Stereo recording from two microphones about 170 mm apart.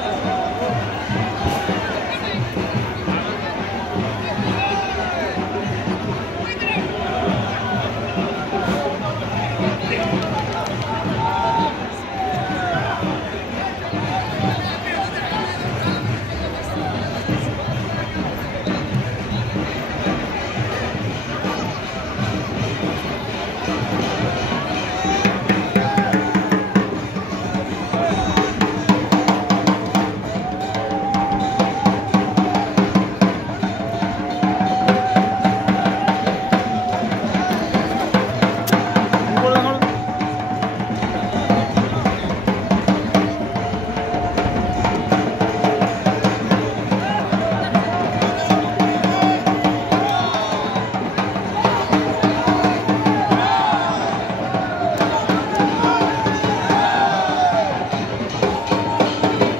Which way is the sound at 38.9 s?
10° right (ahead or behind).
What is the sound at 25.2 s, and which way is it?
Music, 70° right (ahead or behind).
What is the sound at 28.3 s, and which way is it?
Music, 30° right (ahead or behind).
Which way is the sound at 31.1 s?
25° right (ahead or behind).